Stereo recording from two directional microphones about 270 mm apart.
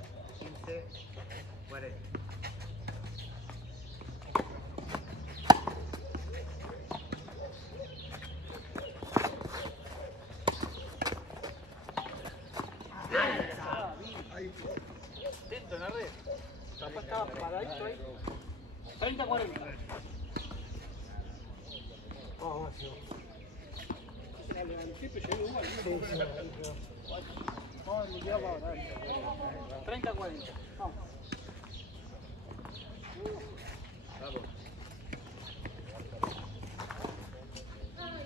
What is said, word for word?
quince, cuarenta. Atento en la red. Capaz estaba paradito ahí. treinta, cuarenta. Vamos, vamos. treinta, cuarenta. Vamos. Vamos.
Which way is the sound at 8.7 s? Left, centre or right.
Centre.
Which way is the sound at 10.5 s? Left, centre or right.
Centre.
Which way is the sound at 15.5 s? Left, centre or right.
Centre.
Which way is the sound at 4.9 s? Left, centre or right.
Centre.